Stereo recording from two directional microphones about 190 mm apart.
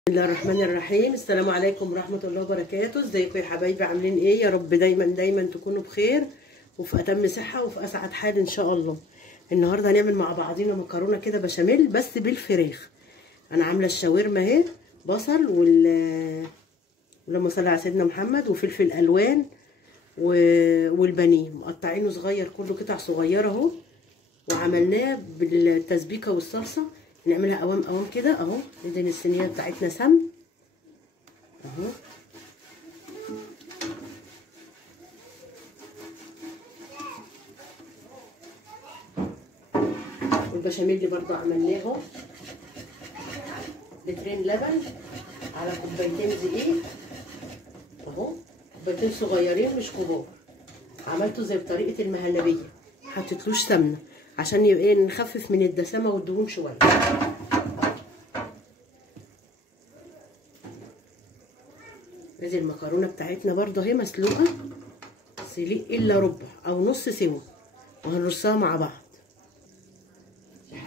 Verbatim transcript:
بسم الله الرحمن الرحيم. السلام عليكم ورحمة الله وبركاته. ازيكم يا حبايبي؟ عاملين ايه؟ يا رب دايما دايما تكونوا بخير وفي اتم صحة وفي اسعد حال ان شاء الله. النهارده هنعمل مع بعضينا مكرونة كده بشاميل بس بالفراخ. انا عاملة الشاورما اهي، بصل وال اللهم صل على سيدنا محمد وفلفل الوان و... والبانيه مقطعينه صغير، كله قطع صغيرة اهو، وعملناه بالتسبيكة والصلصة. نعملها قوام قوام كده اهو. ندهن الصينيه بتاعتنا سمن اهو، والبشاميل اللي برضو عملناه لترين لبن على كوبايتين دقيق اهو، كوبايتين صغيرين مش كبار. عملته زي بطريقه المهلبيه، حطيتلوش سمنه عشان يبقى نخفف من الدسامه والدهون شويه. ادي المكرونه بتاعتنا برضه اهي مسلوقه سليق الا ربع او نص سوا، وهنرصها مع بعض.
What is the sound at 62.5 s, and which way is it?
Speech, 60° left (ahead or behind).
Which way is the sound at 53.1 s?
60° left (ahead or behind).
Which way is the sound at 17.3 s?
55° left (ahead or behind).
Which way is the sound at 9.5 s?
55° left (ahead or behind).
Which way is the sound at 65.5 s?
60° left (ahead or behind).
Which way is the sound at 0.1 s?
60° left (ahead or behind).